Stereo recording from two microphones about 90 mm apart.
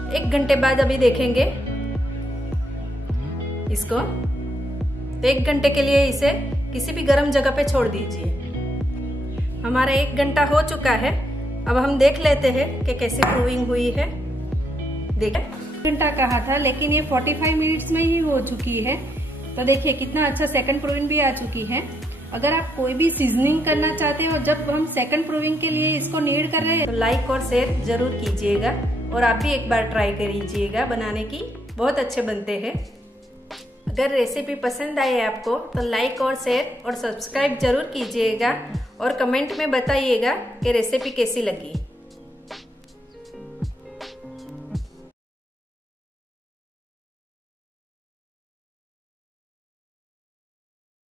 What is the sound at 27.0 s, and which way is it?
A woman's voice, 5° right (ahead or behind).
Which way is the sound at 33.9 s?
Centre (ahead or behind).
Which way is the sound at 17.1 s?
25° right (ahead or behind).